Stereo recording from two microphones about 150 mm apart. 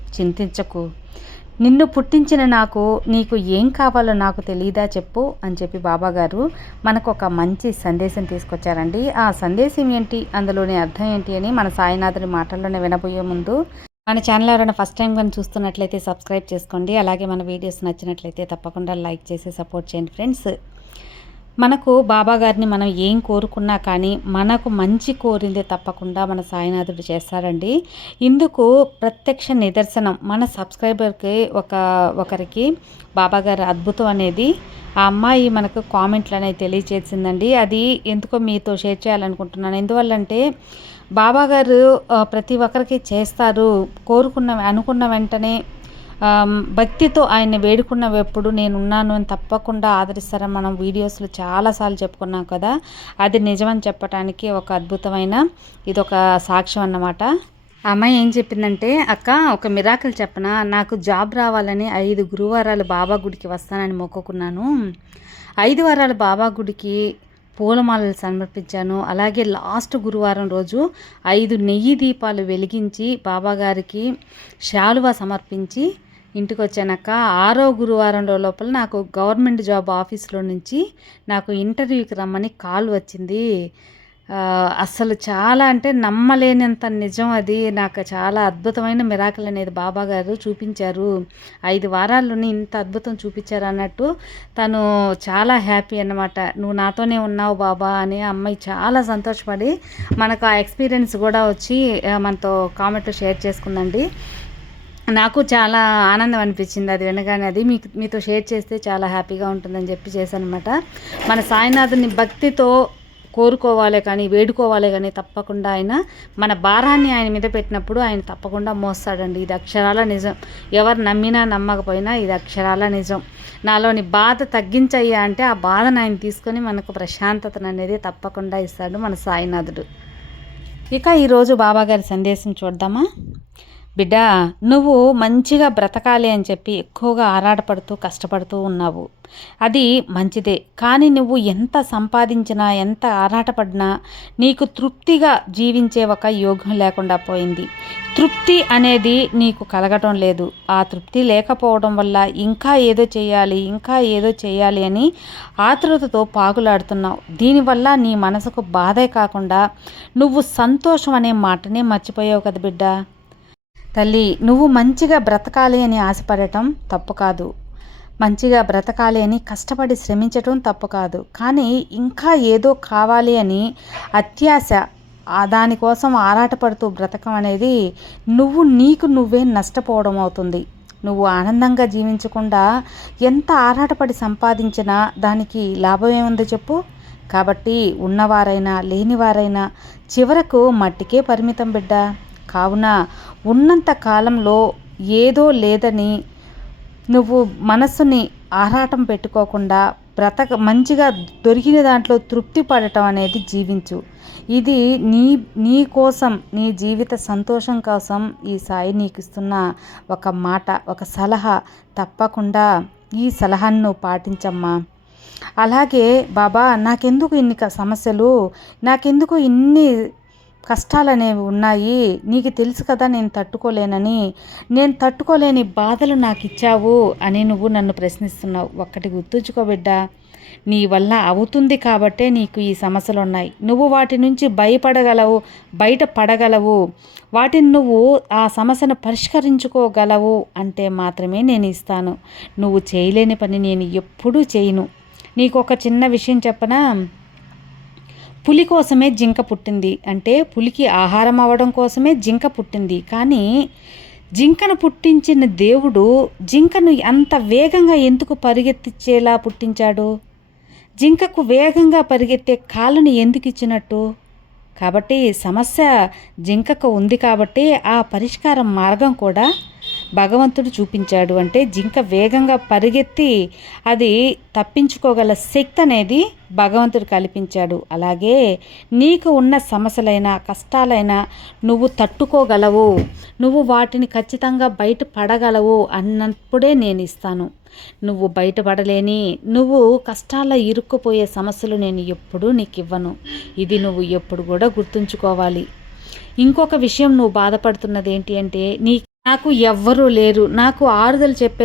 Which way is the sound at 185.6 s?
25° left (ahead or behind).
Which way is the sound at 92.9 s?
25° left (ahead or behind).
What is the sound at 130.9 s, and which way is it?
A woman's voice, 20° left (ahead or behind).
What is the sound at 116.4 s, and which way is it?
A woman's voice, 30° left (ahead or behind).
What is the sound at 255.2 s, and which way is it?
Speech, 50° left (ahead or behind).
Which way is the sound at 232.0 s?
50° left (ahead or behind).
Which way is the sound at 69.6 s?
20° left (ahead or behind).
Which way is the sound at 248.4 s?
50° left (ahead or behind).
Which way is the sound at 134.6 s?
35° left (ahead or behind).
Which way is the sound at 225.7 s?
45° left (ahead or behind).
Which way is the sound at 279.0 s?
45° left (ahead or behind).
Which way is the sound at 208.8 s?
20° left (ahead or behind).